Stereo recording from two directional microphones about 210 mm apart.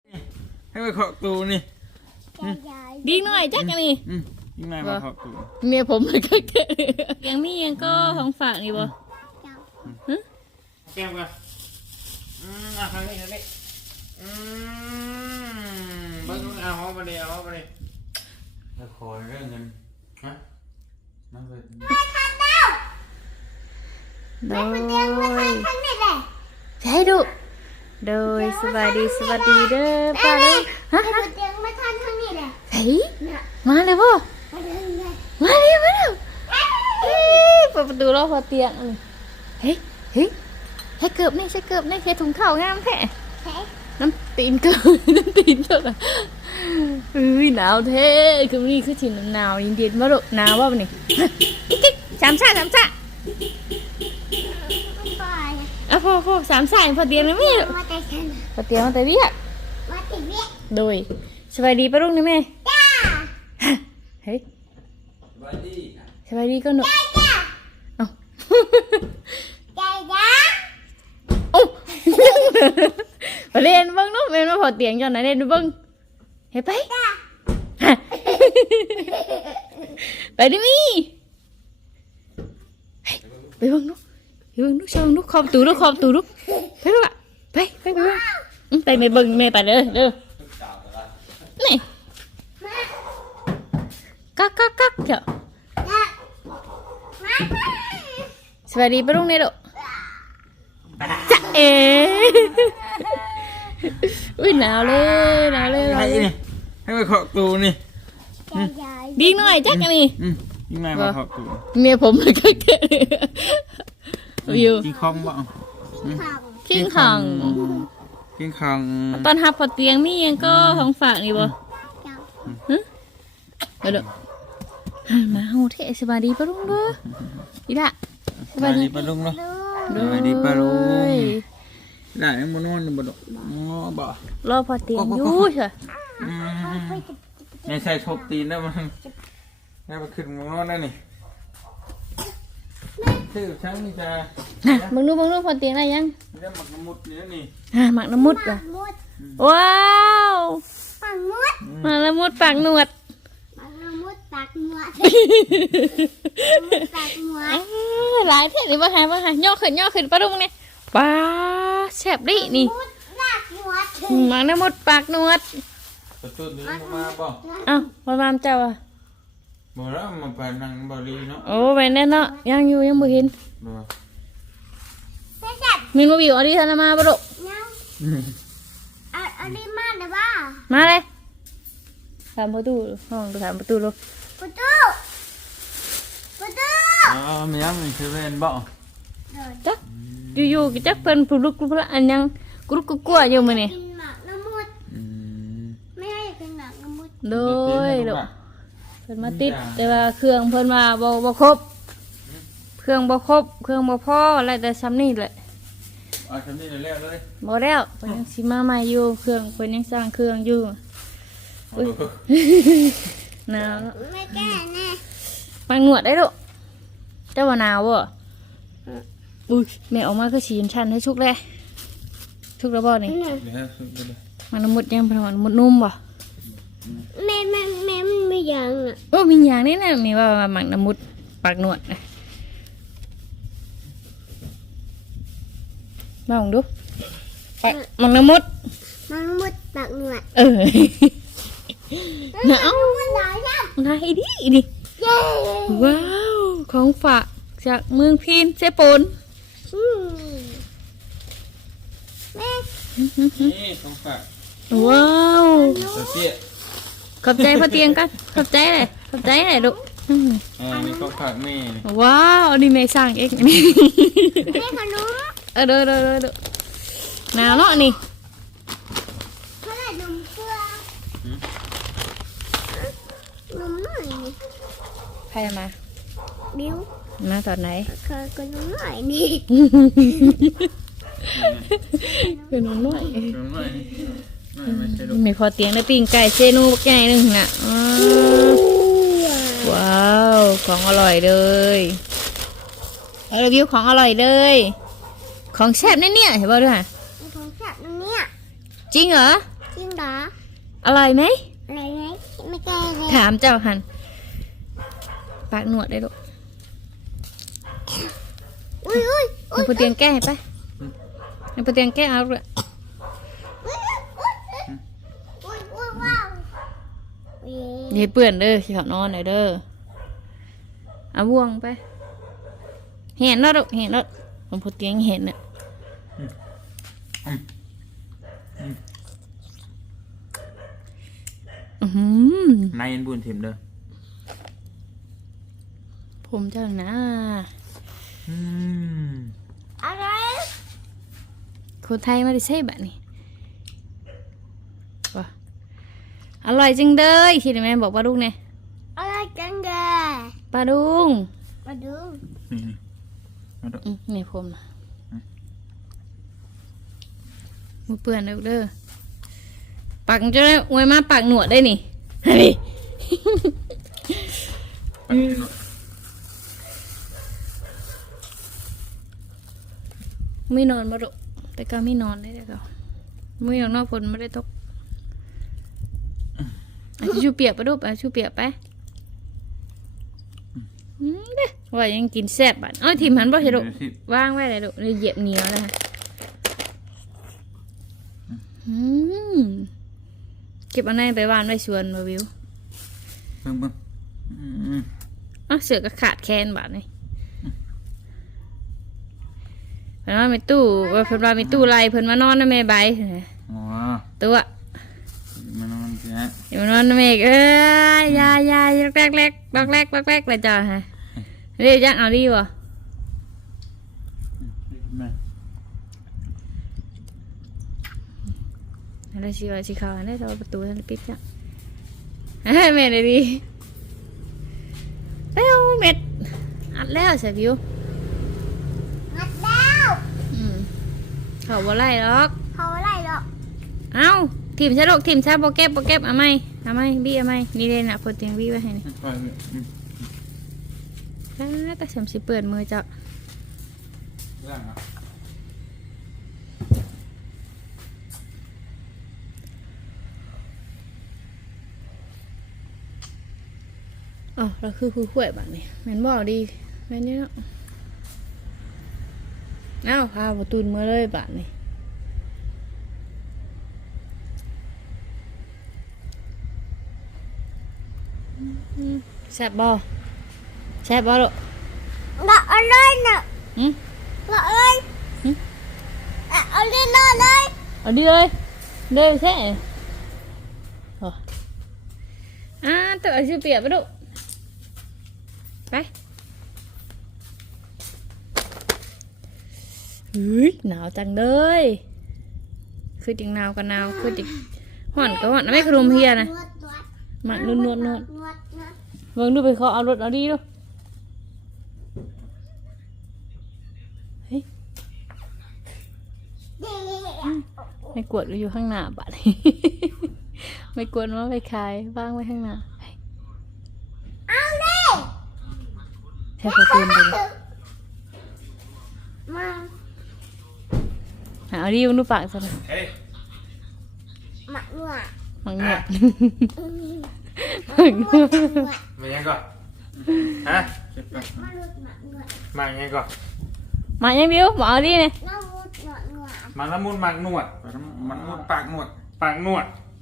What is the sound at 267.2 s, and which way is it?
Speech, 30° left (ahead or behind).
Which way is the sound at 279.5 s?
25° left (ahead or behind).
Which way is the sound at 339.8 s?
10° right (ahead or behind).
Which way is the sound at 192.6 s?
20° left (ahead or behind).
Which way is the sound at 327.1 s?
10° left (ahead or behind).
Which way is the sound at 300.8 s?
25° left (ahead or behind).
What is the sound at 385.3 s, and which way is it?
Crumpling, 35° right (ahead or behind).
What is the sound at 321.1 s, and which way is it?
A woman's voice, 50° right (ahead or behind).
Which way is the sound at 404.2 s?
50° right (ahead or behind).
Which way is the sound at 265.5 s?
45° left (ahead or behind).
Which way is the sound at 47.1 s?
15° left (ahead or behind).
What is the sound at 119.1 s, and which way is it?
Speech, 15° left (ahead or behind).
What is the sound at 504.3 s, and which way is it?
Speech, 30° right (ahead or behind).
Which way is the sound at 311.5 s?
45° left (ahead or behind).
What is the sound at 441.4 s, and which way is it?
Speech, 50° right (ahead or behind).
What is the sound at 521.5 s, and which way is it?
A woman's voice, centre (ahead or behind).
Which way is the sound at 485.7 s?
30° left (ahead or behind).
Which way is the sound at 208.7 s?
20° right (ahead or behind).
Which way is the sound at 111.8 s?
20° left (ahead or behind).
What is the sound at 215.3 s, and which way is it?
Speech, 30° right (ahead or behind).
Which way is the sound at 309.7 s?
45° left (ahead or behind).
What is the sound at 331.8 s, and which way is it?
Speech, 45° right (ahead or behind).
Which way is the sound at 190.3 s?
10° right (ahead or behind).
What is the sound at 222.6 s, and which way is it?
Speech, 35° left (ahead or behind).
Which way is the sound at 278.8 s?
10° left (ahead or behind).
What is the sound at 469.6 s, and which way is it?
Speech, 35° right (ahead or behind).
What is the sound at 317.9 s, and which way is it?
Speech, 45° right (ahead or behind).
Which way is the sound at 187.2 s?
30° left (ahead or behind).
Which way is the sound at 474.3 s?
20° left (ahead or behind).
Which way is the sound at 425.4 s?
40° right (ahead or behind).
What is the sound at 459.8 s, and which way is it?
Speech, 45° right (ahead or behind).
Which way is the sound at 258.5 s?
55° left (ahead or behind).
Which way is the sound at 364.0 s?
30° right (ahead or behind).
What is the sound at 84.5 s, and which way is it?
A woman's voice, 40° left (ahead or behind).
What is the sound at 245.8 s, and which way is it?
Speech, 35° left (ahead or behind).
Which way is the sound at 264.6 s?
5° right (ahead or behind).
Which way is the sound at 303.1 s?
40° left (ahead or behind).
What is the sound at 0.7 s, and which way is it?
Speech, centre (ahead or behind).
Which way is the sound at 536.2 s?
10° left (ahead or behind).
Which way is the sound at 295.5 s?
40° left (ahead or behind).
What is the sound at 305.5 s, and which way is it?
Speech, 45° left (ahead or behind).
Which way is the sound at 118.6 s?
55° left (ahead or behind).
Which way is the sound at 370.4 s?
40° right (ahead or behind).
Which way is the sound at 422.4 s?
50° right (ahead or behind).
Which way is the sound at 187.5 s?
15° left (ahead or behind).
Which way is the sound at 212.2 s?
40° right (ahead or behind).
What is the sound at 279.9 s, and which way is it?
A child's voice, 10° left (ahead or behind).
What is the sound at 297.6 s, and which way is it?
Babbling, 10° left (ahead or behind).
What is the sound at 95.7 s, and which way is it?
Babbling, 5° left (ahead or behind).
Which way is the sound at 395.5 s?
50° right (ahead or behind).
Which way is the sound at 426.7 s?
55° right (ahead or behind).